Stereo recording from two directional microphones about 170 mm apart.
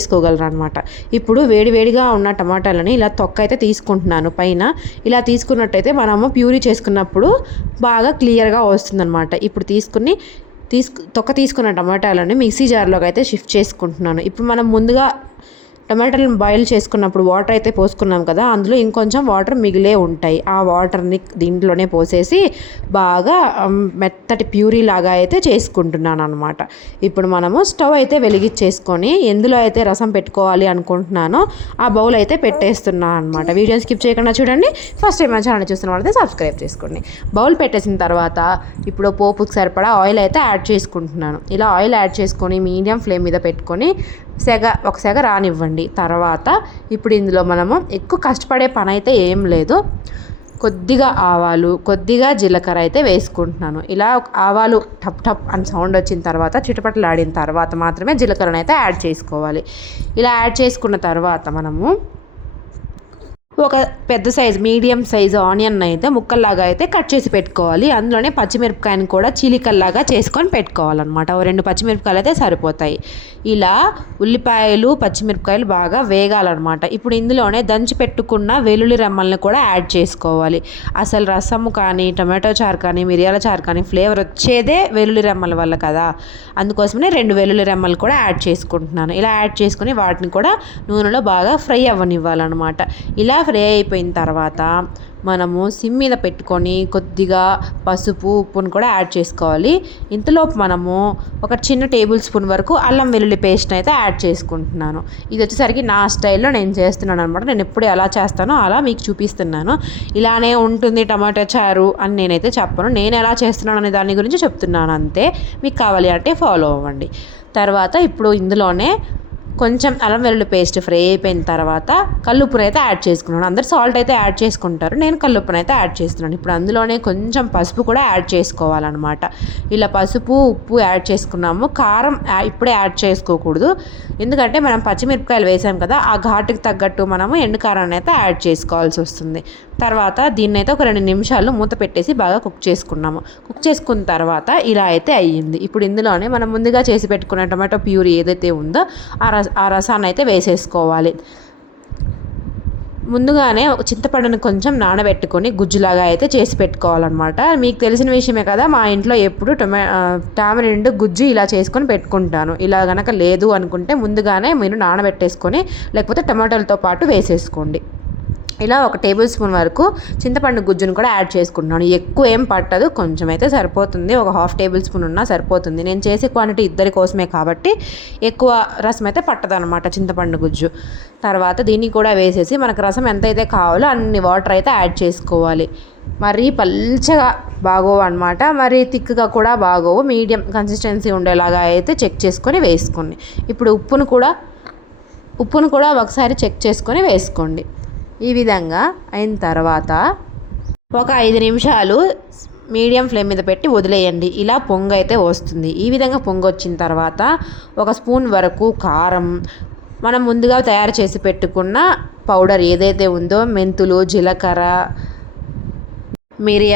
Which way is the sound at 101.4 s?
35° left (ahead or behind).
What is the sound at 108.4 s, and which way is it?
A woman's voice, 35° left (ahead or behind).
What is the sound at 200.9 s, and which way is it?
A woman's voice, 50° left (ahead or behind).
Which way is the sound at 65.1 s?
30° left (ahead or behind).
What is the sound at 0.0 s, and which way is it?
A woman's voice, 40° left (ahead or behind).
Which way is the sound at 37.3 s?
30° left (ahead or behind).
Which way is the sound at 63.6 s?
40° left (ahead or behind).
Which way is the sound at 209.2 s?
20° left (ahead or behind).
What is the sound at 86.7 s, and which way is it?
Speech, 35° left (ahead or behind).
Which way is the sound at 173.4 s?
30° left (ahead or behind).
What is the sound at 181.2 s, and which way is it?
A woman's voice, 30° left (ahead or behind).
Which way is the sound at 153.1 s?
25° left (ahead or behind).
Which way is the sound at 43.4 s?
25° left (ahead or behind).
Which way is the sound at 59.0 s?
10° left (ahead or behind).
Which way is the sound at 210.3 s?
30° left (ahead or behind).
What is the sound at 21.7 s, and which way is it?
A woman's voice, 40° left (ahead or behind).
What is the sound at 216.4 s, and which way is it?
A woman's voice, 50° left (ahead or behind).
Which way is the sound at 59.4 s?
25° left (ahead or behind).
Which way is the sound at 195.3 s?
30° left (ahead or behind).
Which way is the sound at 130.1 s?
25° left (ahead or behind).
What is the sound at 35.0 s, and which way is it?
A woman's voice, 20° left (ahead or behind).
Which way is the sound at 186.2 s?
25° left (ahead or behind).